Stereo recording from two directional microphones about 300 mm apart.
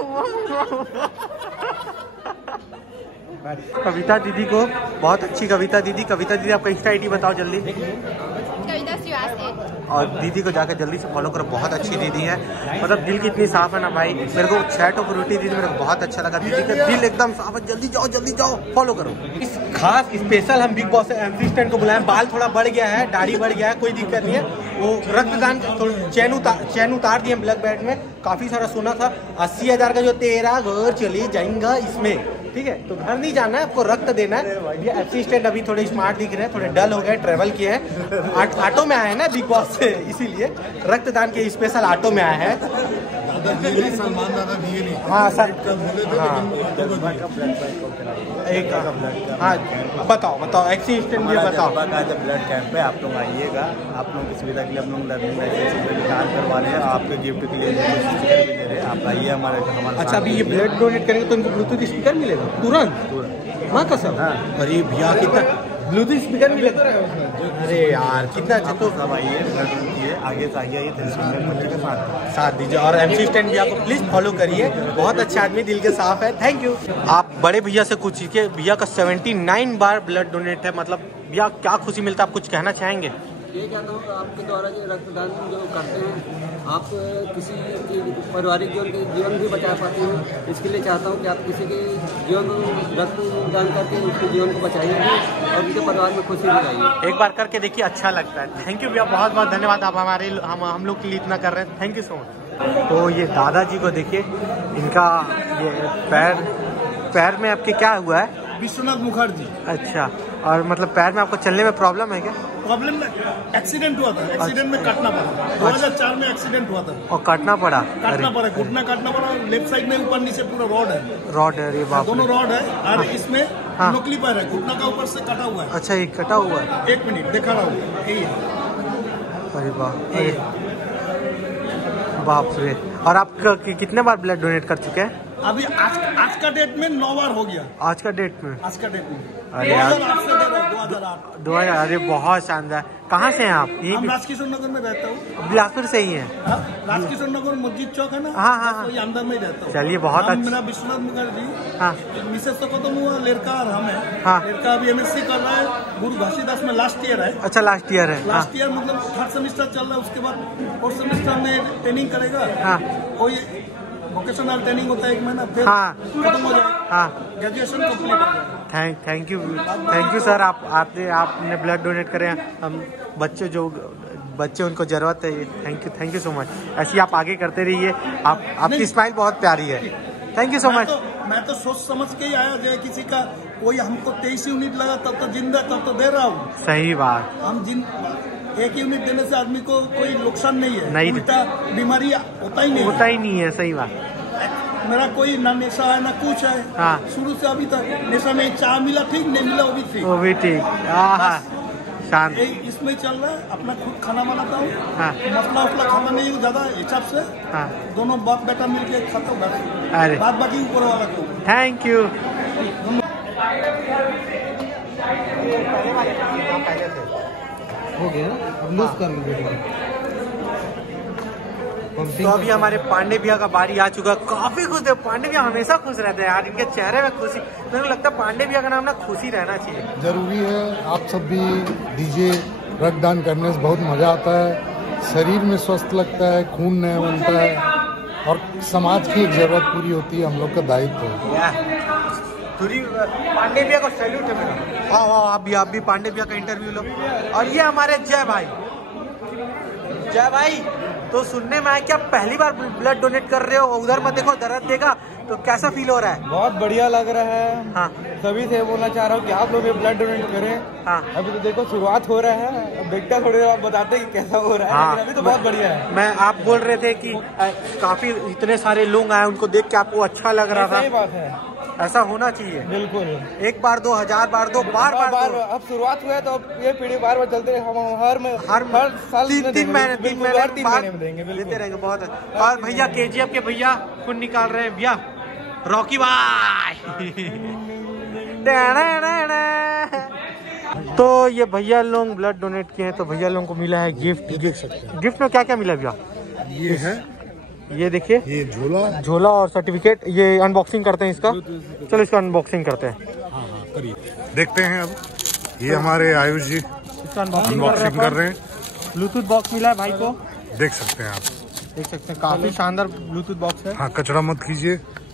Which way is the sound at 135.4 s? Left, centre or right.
Centre.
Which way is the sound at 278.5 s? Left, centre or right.
Centre.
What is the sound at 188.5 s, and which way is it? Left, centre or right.
A man's voice, centre.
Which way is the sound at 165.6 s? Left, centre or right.
Centre.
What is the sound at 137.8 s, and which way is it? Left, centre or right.
A woman's voice, centre.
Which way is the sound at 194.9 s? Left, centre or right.
Centre.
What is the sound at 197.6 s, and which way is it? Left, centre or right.
A man's voice, centre.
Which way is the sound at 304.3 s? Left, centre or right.
Centre.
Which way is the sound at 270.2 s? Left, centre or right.
Centre.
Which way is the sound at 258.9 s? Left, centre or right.
Centre.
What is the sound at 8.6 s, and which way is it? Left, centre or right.
Chatter, centre.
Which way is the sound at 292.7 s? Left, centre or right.
Centre.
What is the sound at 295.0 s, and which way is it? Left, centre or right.
Speech, centre.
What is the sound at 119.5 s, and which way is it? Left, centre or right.
A man's voice, centre.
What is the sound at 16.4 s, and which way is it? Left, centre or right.
A man's voice, left.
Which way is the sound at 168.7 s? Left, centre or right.
Centre.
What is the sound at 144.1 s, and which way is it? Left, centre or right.
A man's voice, left.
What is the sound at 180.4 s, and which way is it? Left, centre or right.
Speech, centre.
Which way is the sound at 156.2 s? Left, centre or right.
Left.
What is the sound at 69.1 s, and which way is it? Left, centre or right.
Speech, centre.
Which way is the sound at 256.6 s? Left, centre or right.
Left.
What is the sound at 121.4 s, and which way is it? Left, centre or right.
A man's voice, centre.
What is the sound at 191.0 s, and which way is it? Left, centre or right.
A man's voice, centre.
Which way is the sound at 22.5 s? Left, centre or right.
Centre.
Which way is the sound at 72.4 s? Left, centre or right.
Centre.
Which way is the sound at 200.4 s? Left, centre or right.
Centre.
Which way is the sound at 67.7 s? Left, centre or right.
Centre.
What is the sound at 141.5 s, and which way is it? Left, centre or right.
A man's voice, centre.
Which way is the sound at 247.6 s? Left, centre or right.
Centre.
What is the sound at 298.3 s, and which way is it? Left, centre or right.
Speech, centre.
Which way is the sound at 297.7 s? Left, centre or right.
Centre.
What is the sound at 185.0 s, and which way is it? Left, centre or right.
A man's voice, centre.